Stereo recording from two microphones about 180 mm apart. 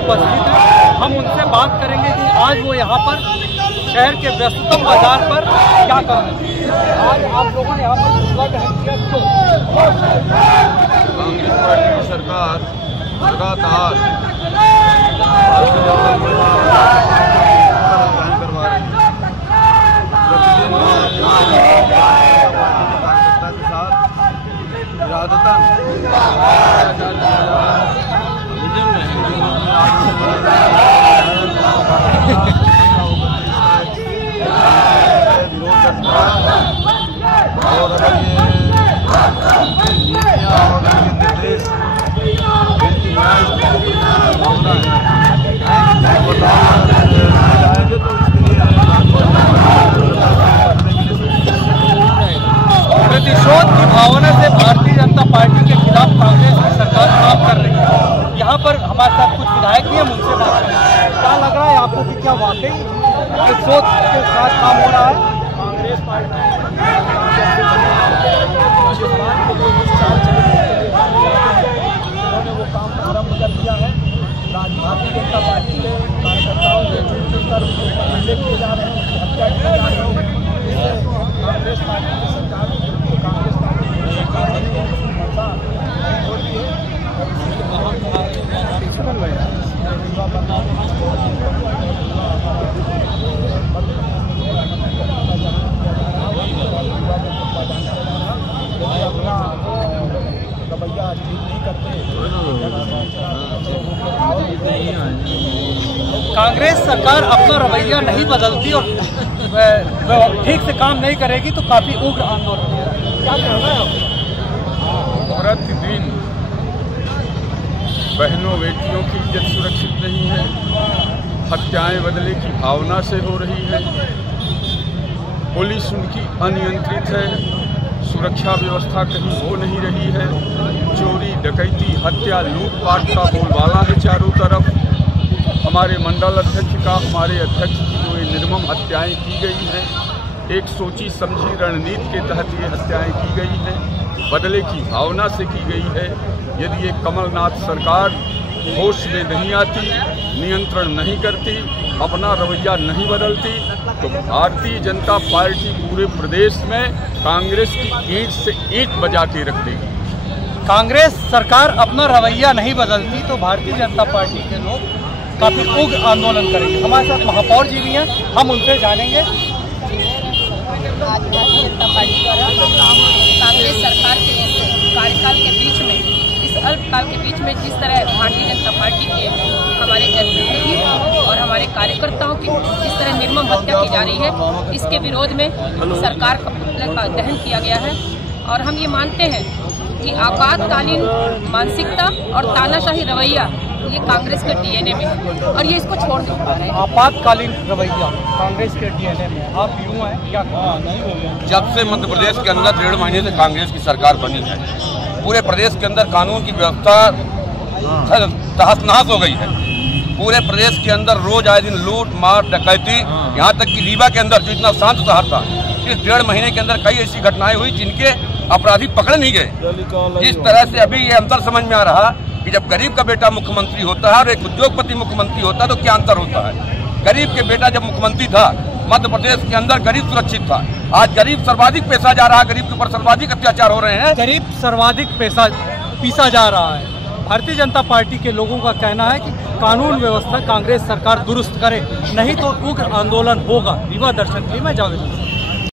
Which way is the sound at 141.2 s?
10° left (ahead or behind).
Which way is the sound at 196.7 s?
10° right (ahead or behind).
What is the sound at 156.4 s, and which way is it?
Speech, 5° left (ahead or behind).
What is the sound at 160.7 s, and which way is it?
Speech, centre (ahead or behind).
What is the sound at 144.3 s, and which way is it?
A man's voice, 10° left (ahead or behind).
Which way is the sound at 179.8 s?
5° left (ahead or behind).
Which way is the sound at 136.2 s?
15° left (ahead or behind).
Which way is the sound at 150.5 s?
5° left (ahead or behind).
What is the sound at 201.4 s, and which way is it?
Speech, 5° left (ahead or behind).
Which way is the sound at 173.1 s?
30° left (ahead or behind).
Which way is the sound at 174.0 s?
10° left (ahead or behind).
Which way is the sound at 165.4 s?
Centre (ahead or behind).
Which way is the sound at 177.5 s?
10° left (ahead or behind).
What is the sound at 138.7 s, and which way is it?
A man's voice, 15° left (ahead or behind).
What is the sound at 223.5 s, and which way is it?
Speech, 5° left (ahead or behind).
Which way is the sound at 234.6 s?
10° right (ahead or behind).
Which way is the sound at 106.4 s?
5° right (ahead or behind).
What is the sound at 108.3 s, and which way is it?
Speech, 5° left (ahead or behind).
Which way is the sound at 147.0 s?
5° left (ahead or behind).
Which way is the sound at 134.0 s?
5° left (ahead or behind).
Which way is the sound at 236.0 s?
5° left (ahead or behind).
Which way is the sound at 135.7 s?
5° left (ahead or behind).